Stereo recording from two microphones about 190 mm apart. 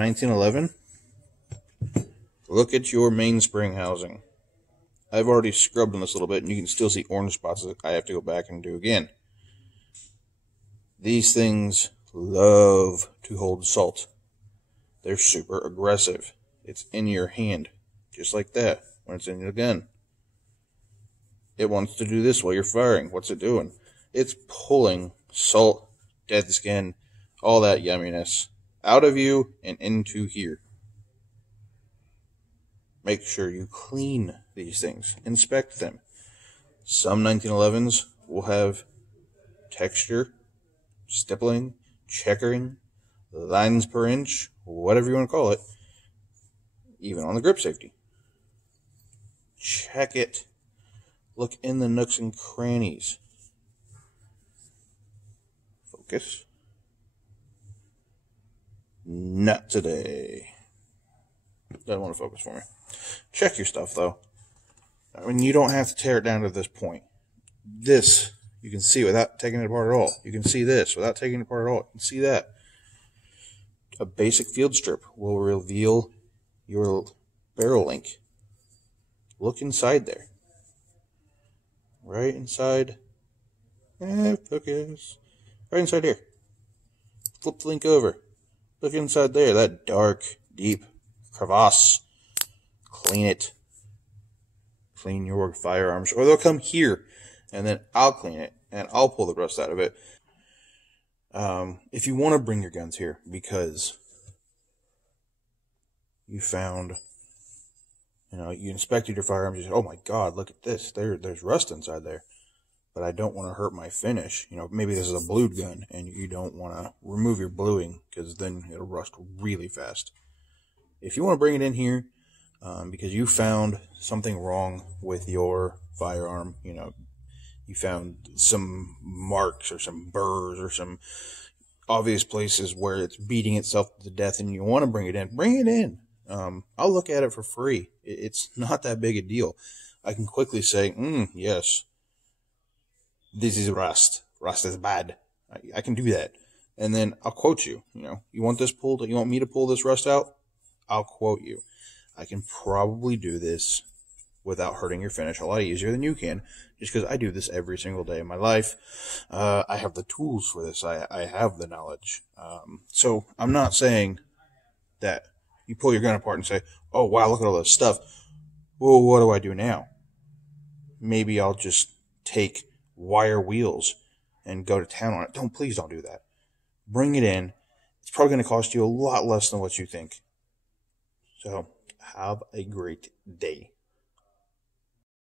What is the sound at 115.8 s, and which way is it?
Speech, 5° right (ahead or behind).